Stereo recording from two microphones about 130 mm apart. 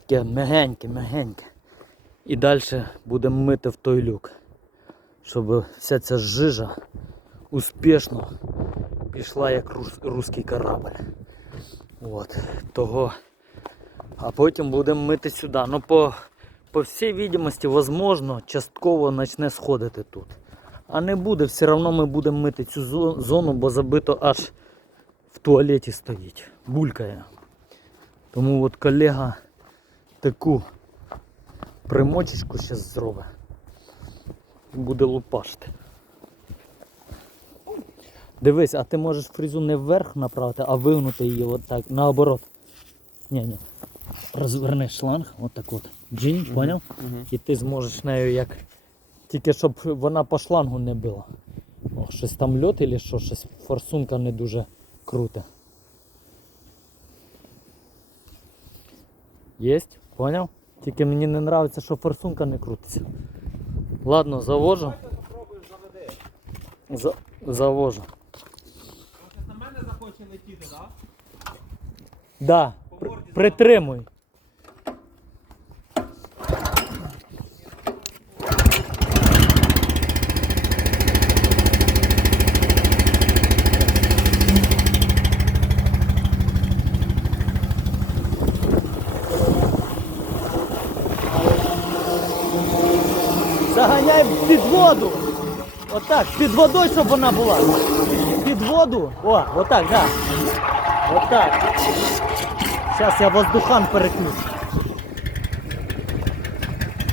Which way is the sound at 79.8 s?
80° right.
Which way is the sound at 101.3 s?
10° left (ahead or behind).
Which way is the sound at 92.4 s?
80° left.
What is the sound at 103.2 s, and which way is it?
Speech, 25° left (ahead or behind).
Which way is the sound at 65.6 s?
55° right (ahead or behind).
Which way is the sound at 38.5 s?
20° left (ahead or behind).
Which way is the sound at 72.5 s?
20° left (ahead or behind).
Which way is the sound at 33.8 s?
30° left (ahead or behind).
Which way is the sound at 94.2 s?
50° left (ahead or behind).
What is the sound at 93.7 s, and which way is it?
Vehicle, 20° left (ahead or behind).